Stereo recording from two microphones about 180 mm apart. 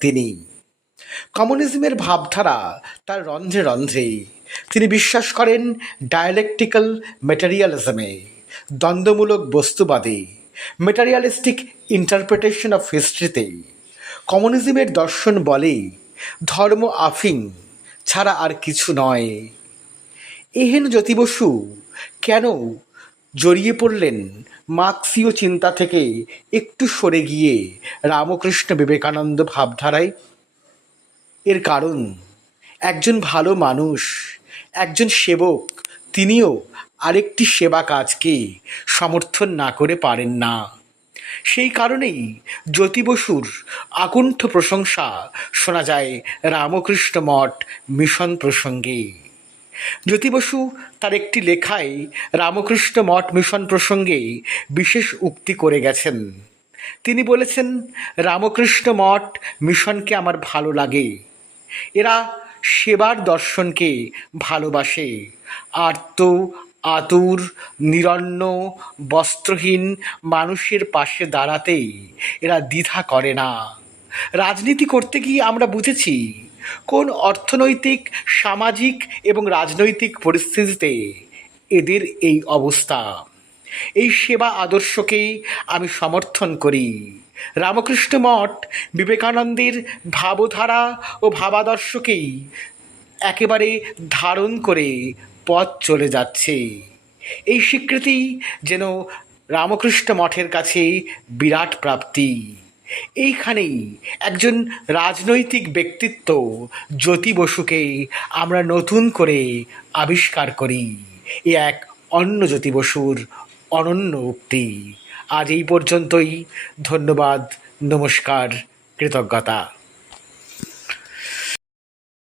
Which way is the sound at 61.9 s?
5° right (ahead or behind).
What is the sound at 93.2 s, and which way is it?
A man's voice, 5° right (ahead or behind).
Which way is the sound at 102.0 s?
50° left (ahead or behind).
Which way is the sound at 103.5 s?
Centre (ahead or behind).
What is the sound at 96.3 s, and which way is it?
Speech, 55° left (ahead or behind).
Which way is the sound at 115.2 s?
Centre (ahead or behind).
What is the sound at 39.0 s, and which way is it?
Speech, 5° left (ahead or behind).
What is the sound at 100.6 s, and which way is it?
Speech, 45° left (ahead or behind).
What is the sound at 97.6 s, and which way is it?
A man's voice, centre (ahead or behind).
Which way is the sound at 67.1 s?
Centre (ahead or behind).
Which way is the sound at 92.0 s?
50° left (ahead or behind).